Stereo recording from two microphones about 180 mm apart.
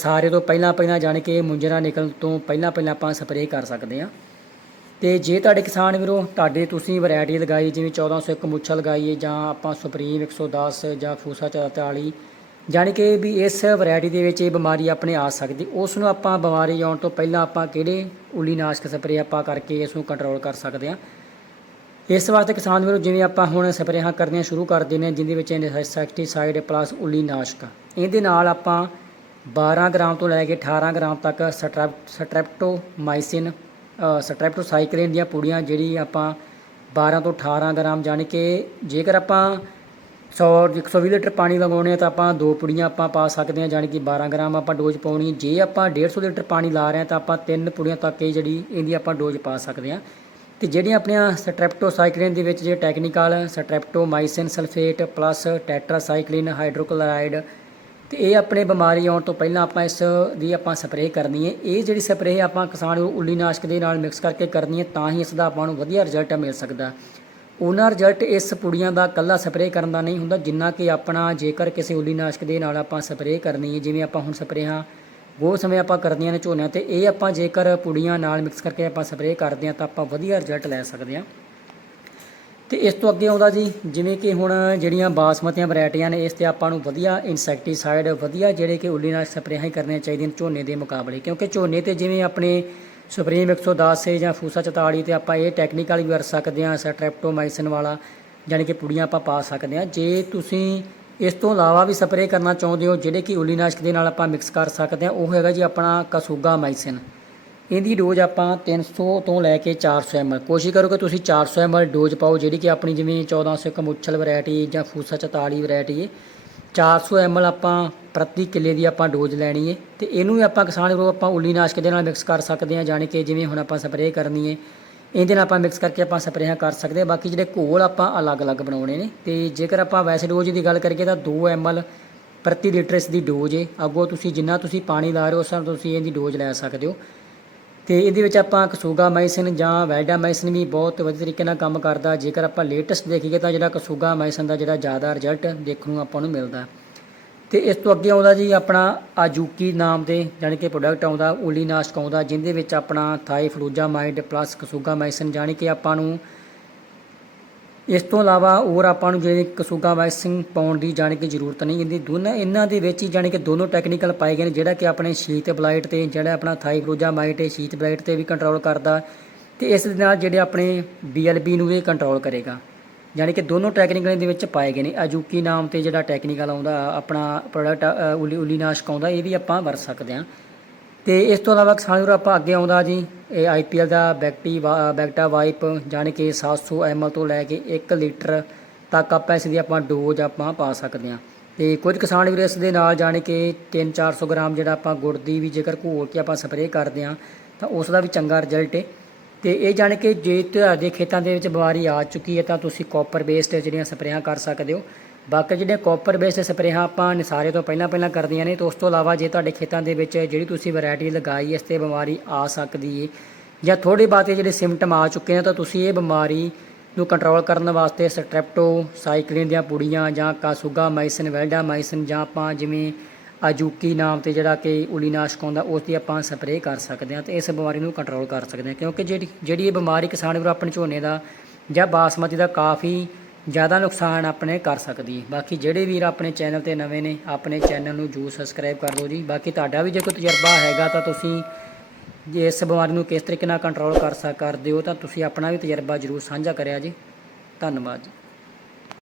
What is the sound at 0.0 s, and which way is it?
Speech, 20° right (ahead or behind).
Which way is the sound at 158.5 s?
15° right (ahead or behind).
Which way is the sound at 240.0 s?
Centre (ahead or behind).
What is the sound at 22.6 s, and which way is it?
Speech, 20° right (ahead or behind).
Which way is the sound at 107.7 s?
10° right (ahead or behind).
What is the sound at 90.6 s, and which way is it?
A man's voice, 20° right (ahead or behind).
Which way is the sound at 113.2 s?
25° right (ahead or behind).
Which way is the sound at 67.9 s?
15° right (ahead or behind).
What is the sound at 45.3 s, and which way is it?
Speech, 20° right (ahead or behind).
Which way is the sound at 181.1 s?
20° right (ahead or behind).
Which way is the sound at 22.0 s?
20° right (ahead or behind).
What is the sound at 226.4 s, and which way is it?
Speech, 15° right (ahead or behind).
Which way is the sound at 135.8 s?
25° right (ahead or behind).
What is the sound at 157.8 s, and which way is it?
Speech, 15° right (ahead or behind).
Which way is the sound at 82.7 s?
20° right (ahead or behind).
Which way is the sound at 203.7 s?
15° right (ahead or behind).